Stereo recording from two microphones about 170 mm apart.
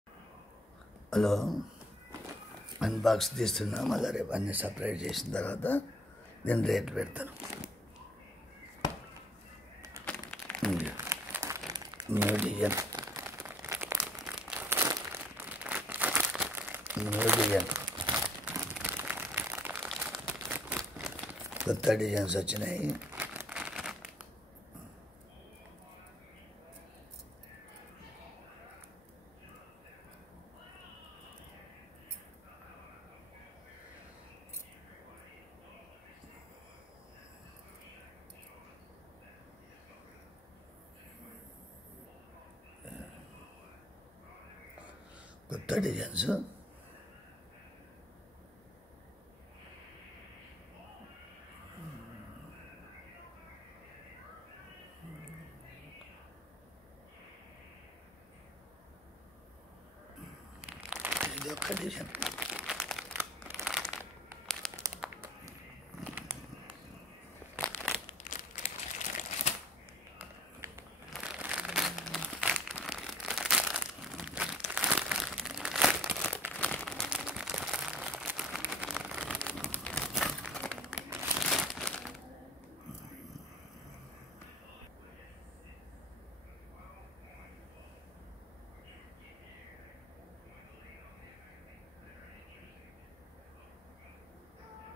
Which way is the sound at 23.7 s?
5° right (ahead or behind).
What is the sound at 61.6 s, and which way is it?
Speech, 5° right (ahead or behind).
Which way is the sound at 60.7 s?
5° right (ahead or behind).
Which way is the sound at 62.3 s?
5° right (ahead or behind).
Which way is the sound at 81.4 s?
Centre (ahead or behind).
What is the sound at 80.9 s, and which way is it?
Crumpling, 15° right (ahead or behind).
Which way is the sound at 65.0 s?
5° right (ahead or behind).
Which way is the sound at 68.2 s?
50° left (ahead or behind).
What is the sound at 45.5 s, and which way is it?
Speech, 5° right (ahead or behind).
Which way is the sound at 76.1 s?
5° left (ahead or behind).